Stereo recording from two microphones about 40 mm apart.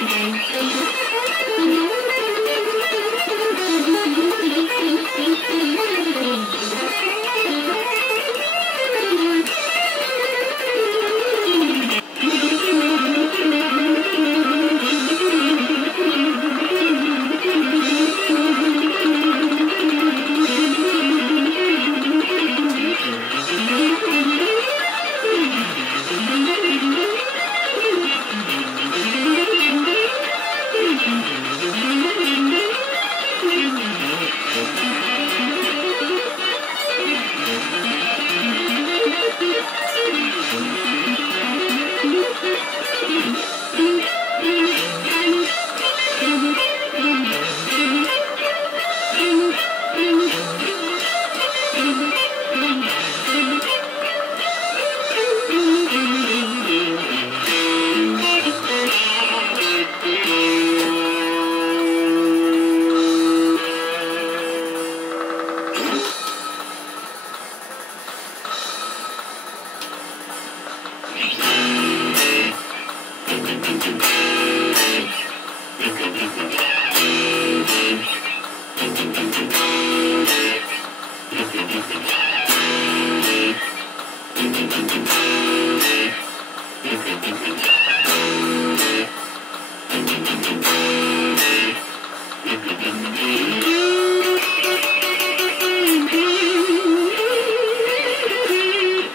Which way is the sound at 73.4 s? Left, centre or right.
Centre.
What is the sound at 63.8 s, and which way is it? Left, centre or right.
Music, centre.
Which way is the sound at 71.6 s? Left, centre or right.
Left.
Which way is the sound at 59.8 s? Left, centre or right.
Centre.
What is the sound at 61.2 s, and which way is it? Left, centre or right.
Music, centre.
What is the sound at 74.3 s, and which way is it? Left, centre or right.
Music, centre.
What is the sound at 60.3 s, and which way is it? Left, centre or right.
Music, left.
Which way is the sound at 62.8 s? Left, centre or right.
Left.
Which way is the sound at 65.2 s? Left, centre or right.
Centre.